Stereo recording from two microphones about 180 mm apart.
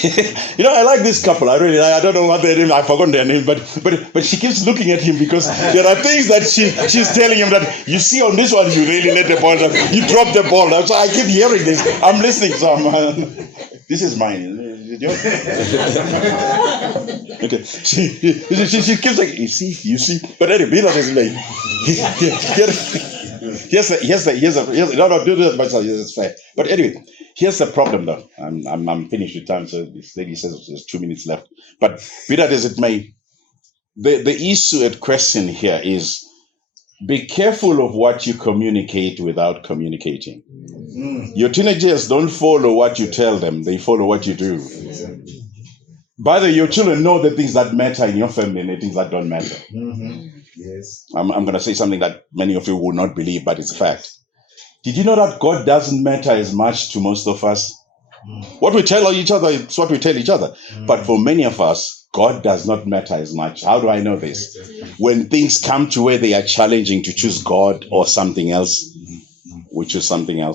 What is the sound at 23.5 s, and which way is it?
Speech, 40° right (ahead or behind).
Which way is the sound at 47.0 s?
35° right (ahead or behind).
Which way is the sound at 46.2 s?
35° right (ahead or behind).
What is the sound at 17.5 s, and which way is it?
A man's voice, 35° right (ahead or behind).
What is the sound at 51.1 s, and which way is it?
A man's voice, 35° right (ahead or behind).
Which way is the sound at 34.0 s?
30° right (ahead or behind).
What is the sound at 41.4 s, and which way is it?
Speech, 30° right (ahead or behind).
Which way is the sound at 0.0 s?
40° right (ahead or behind).